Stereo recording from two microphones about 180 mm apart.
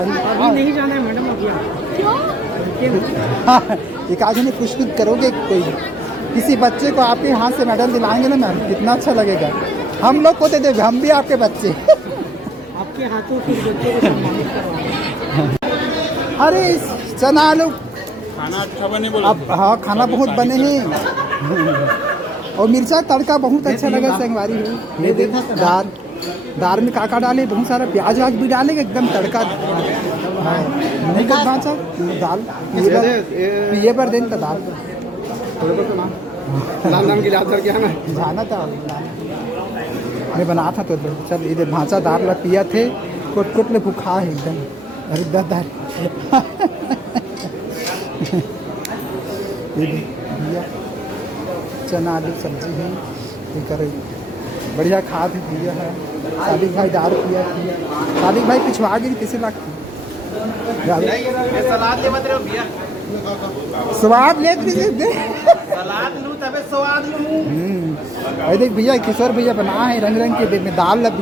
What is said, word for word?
अभी नहीं जाना है मैडम, अभी क्यों? एक आज नहीं पुष्पित करोगे कोई किसी बच्चे को आपके हाथ से मेडल दिलाएंगे ना मैम, कितना अच्छा लगेगा। हम लोग को दे दे, हम भी आपके बच्चे आपके हाथों से बच्चे को सम्मानित करवाएंगे। अरे चना आलू खाना अच्छा बने बोला। अब हाँ खाना बहुत बने हैं और मिर्चा तड़का बहुत अच्छा लगा। संगवारी है ये देखा दाल दाल में काका डाले, बहुत सारा प्याज व्याज भी डालेंगे, एकदम तड़का नहीं कर पाचा दाल ये पर दिन दाल नाम नाम की याद करके आना जाना था, मैं बना था तो चल इधर भांचा दाल ला पिया थे, कोट कोट ले भूखा है एकदम। अरे दादा चना आलू सब्जी है ये करे, बढ़िया खाद दिया है। सादिक भाई दारू पिया पिया सादिक भाई पिछवा गई किसी लाख स्वाद ले सलाद लूं तबे स्वाद लूं। देख भैया किशोर भैया बना है रंग रंग के दाल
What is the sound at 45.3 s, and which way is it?
Speech, 25° right (ahead or behind).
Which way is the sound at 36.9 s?
55° right (ahead or behind).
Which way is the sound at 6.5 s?
15° right (ahead or behind).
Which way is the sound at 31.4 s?
15° right (ahead or behind).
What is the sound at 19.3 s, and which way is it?
A woman's voice, 15° right (ahead or behind).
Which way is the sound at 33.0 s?
50° right (ahead or behind).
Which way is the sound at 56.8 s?
25° right (ahead or behind).